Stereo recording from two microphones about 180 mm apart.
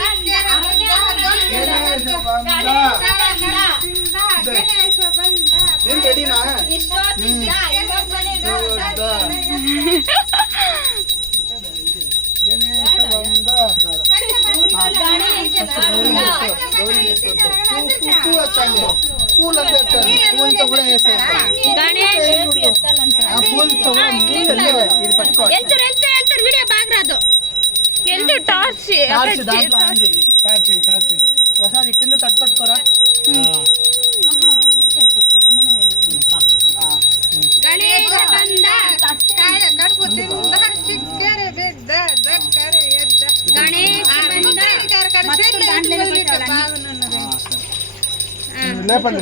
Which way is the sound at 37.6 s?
45° left (ahead or behind).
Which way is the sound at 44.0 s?
25° left (ahead or behind).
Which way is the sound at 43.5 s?
50° left (ahead or behind).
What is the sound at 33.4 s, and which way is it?
Speech, 35° right (ahead or behind).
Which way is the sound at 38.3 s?
50° left (ahead or behind).